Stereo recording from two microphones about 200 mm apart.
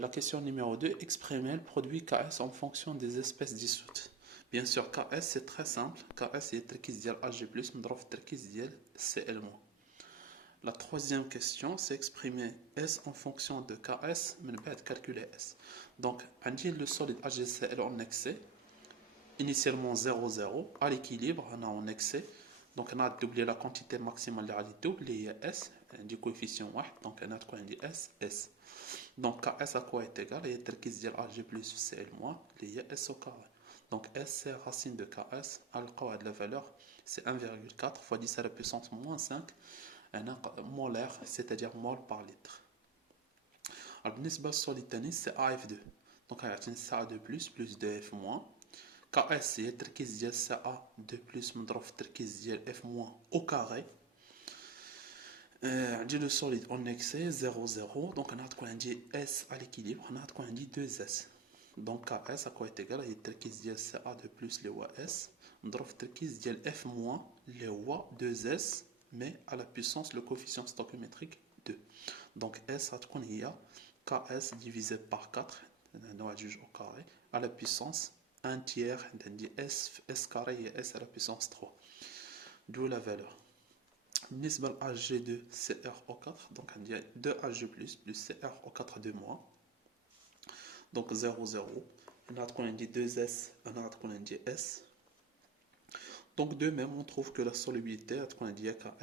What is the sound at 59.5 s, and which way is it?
Speech, 50° right (ahead or behind).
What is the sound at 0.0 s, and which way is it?
Speech, 40° right (ahead or behind).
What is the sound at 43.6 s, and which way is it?
Speech, 50° right (ahead or behind).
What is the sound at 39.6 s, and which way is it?
Speech, 45° right (ahead or behind).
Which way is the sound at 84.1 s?
50° right (ahead or behind).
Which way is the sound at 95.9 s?
50° right (ahead or behind).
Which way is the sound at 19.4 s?
50° right (ahead or behind).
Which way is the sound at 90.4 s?
50° right (ahead or behind).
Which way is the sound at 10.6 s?
45° right (ahead or behind).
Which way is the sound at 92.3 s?
50° right (ahead or behind).